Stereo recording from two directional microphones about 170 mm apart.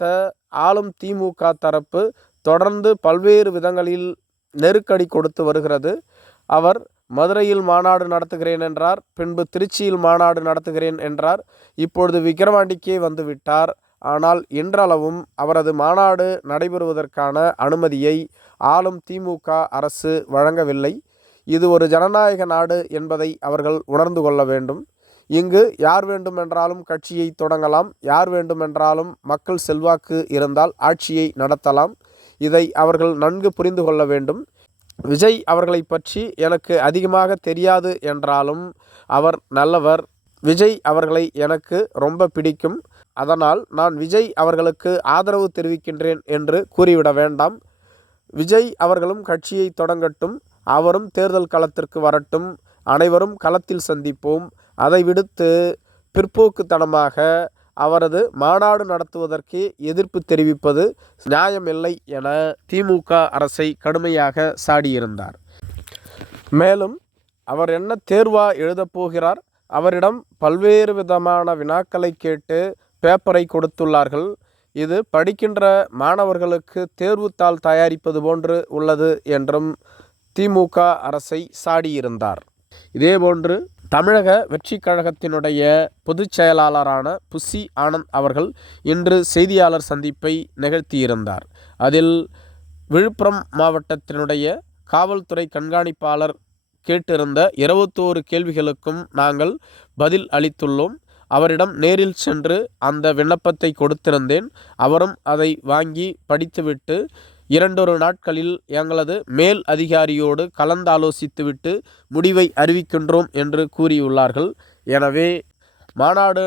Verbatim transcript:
ஆளும் திமுக தரப்பு தொடர்ந்து பல்வேறு விதங்களில் நெருக்கடி கொடுத்து வருகிறது. அவர் மதுரையில் மாநாடு நடத்துகிறேன் என்றார், பின்பு திருச்சியில் மாநாடு நடத்துகிறேன் என்றார், இப்பொழுது விக்கிரவாண்டிக்கே வந்து விட்டார். ஆனால் இன்றளவும் அவரது மாநாடு நடைபெறுவதற்கான அனுமதியை ஆளும் திமுக அரசு வழங்கவில்லை. இது ஒரு ஜனநாயக நாடு என்பதை அவர்கள் உணர்ந்து கொள்ள வேண்டும். இங்கு யார் வேண்டுமென்றாலும் கட்சியை தொடங்கலாம், யார் வேண்டுமென்றாலும் மக்கள் செல்வாக்கு இருந்தால் ஆட்சியை நடத்தலாம். இதை அவர்கள் நன்கு புரிந்து கொள்ள வேண்டும். விஜய் அவர்களை பற்றி எனக்கு அதிகமாக தெரியாது என்றாலும் அவர் நல்லவர். விஜய் அவர்களை எனக்கு ரொம்ப பிடிக்கும். அதனால் நான் விஜய் அவர்களுக்கு ஆதரவு தெரிவிக்கின்றேன் என்று கூறிவிட வேண்டாம். விஜய் அவர்களும் கட்சியை தொடங்கட்டும், அவரும் தேர்தல் களத்திற்கு வரட்டும், அனைவரும் களத்தில் சந்திப்போம். அதை விடுத்து பிற்போக்குத்தனமாக அவரது மாநாடு நடத்துவதற்கே எதிர்ப்பு தெரிவிப்பது நியாயமில்லை என திமுக அரசை கடுமையாக சாடியிருந்தார். மேலும் அவர் என்ன தேர்வா எழுதப் போகிறார்? அவரிடம் பல்வேறு விதமான வினாக்களை கேட்டு பேப்பரை கொடுத்துள்ளார்கள். இது படிக்கின்ற மாணவர்களுக்கு தேர்வுத்தாள் தயாரிப்பது போன்று உள்ளது என்றும் திமுக அரசை சாடியிருந்தார். இதேபோன்று தமிழக வெற்றி கழகத்தினுடைய பொதுச் செயலாளரான புசி ஆனந்த் அவர்கள் இன்று செய்தியாளர் சந்திப்பை நிகழ்த்தியிருந்தார். அதில் விழுப்புரம் மாவட்டத்தினுடைய காவல்துறை கண்காணிப்பாளர் கேட்டிருந்த இருபத்தோரு கேள்விகளுக்கும் நாங்கள் பதில் அளித்துள்ளோம். அவரிடம் நேரில் சென்று அந்த விண்ணப்பத்தை கொடுத்திருந்தேன். அவரும் அதை வாங்கி படித்துவிட்டு இரண்டொரு நாட்களில் எங்களது மேல் அதிகாரியோடு கலந்தாலோசித்துவிட்டு முடிவை அறிவிக்கின்றோம் என்று கூறியுள்ளார்கள். எனவே மாநாடு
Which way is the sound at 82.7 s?
25° left (ahead or behind).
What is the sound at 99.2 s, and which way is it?
Speech, 35° left (ahead or behind).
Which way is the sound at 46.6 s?
25° left (ahead or behind).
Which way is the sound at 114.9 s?
15° left (ahead or behind).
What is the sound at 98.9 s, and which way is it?
Speech, 45° left (ahead or behind).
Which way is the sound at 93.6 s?
30° left (ahead or behind).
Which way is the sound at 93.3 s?
45° left (ahead or behind).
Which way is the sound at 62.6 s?
15° right (ahead or behind).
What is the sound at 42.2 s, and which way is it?
Speech, 15° left (ahead or behind).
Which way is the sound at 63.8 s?
20° left (ahead or behind).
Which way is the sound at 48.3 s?
20° left (ahead or behind).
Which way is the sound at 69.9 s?
Centre (ahead or behind).